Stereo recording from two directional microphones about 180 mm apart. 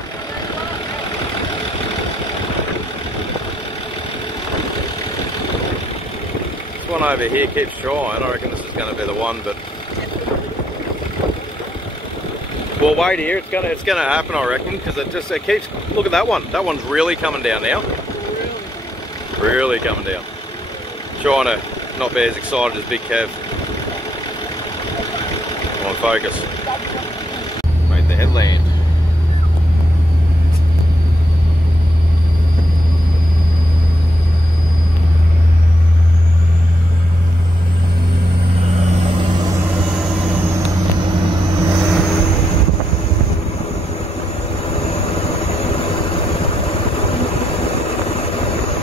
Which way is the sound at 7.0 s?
10° right (ahead or behind).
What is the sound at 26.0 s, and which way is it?
Speech, 5° right (ahead or behind).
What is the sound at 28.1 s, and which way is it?
Vehicle, 20° left (ahead or behind).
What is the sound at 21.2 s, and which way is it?
Speech, 5° right (ahead or behind).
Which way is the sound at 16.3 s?
Centre (ahead or behind).